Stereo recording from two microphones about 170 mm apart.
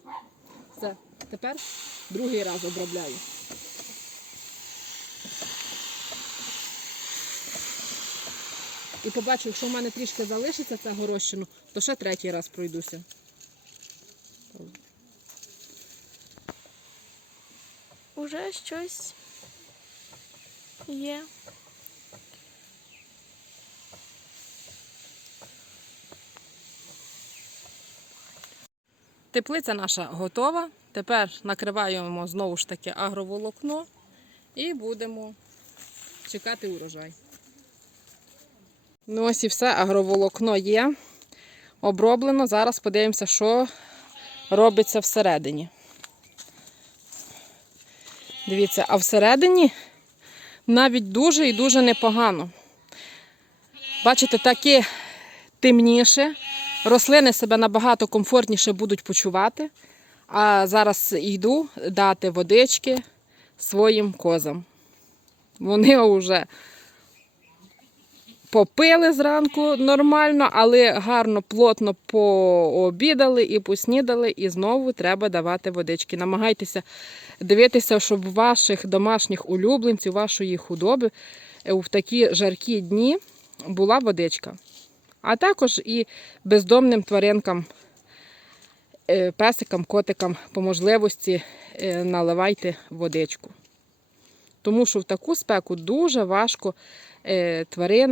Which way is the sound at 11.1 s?
80° right.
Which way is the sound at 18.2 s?
Centre (ahead or behind).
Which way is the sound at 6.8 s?
65° right (ahead or behind).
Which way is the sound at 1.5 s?
30° right (ahead or behind).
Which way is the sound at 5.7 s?
35° right (ahead or behind).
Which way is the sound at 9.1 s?
50° right (ahead or behind).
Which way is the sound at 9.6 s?
70° right (ahead or behind).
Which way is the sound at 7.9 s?
35° right (ahead or behind).